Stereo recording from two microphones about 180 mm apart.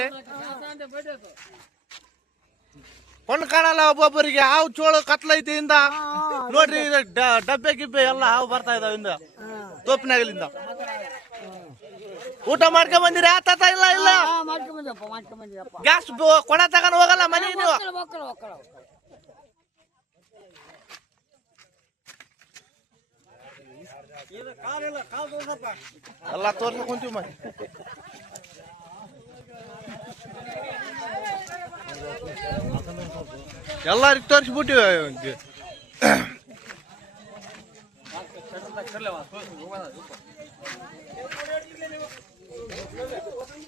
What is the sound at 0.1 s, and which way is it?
A man's voice, 50° right (ahead or behind).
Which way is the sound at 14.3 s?
35° left (ahead or behind).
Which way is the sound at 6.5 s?
Centre (ahead or behind).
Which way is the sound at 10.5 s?
45° right (ahead or behind).